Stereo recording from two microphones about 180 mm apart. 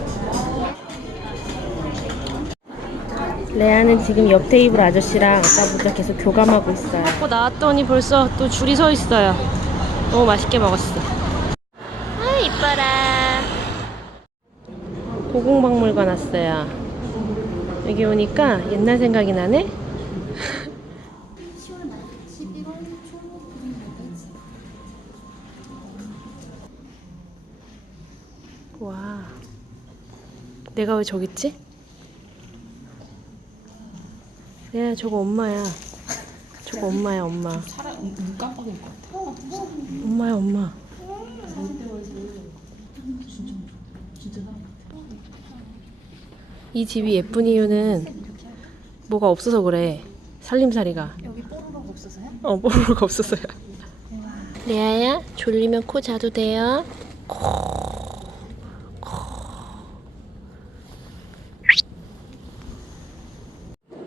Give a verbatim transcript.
레아는 지금 옆 테이블 아저씨랑 아까부터 계속 교감하고 있어요. 먹고 나왔더니 벌써 또 줄이 서 있어요. 너무 맛있게 먹었어. 아 이뻐라. 고궁박물관 왔어요. 여기 오니까 옛날 생각이 나네. 와, 내가 왜 저기 있지? 야, 저거 엄마야. 저거 엄마야, 엄마. 사람 눈 깜빡일 것 같아. 엄마야, 엄마. 진짜 진짜 이 집이 예쁜 이유는 뭐가 없어서 그래. 살림살이가. 여기 뽀로로가 없어서요? 어, 뽀로로가 없어서요. 레아야, 졸리면 코 자도 돼요.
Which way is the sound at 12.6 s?
5° right (ahead or behind).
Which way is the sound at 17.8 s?
5° right (ahead or behind).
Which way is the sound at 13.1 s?
Centre (ahead or behind).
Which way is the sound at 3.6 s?
40° left (ahead or behind).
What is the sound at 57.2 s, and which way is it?
Snoring, centre (ahead or behind).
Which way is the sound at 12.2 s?
Centre (ahead or behind).